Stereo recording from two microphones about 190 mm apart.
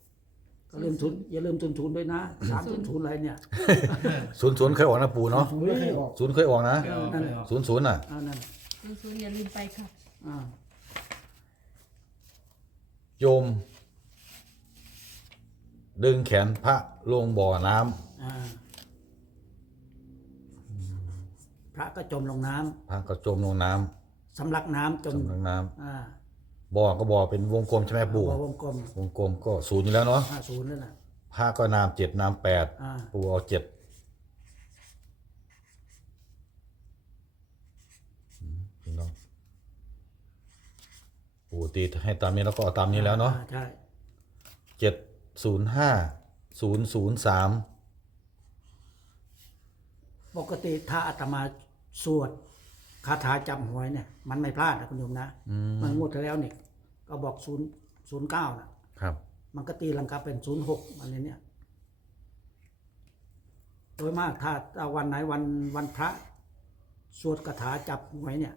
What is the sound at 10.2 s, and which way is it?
Speech, 15° left (ahead or behind).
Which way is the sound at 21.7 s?
15° left (ahead or behind).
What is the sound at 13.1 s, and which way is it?
Speech, 30° right (ahead or behind).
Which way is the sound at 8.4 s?
45° right (ahead or behind).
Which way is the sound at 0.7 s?
15° left (ahead or behind).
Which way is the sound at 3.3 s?
20° right (ahead or behind).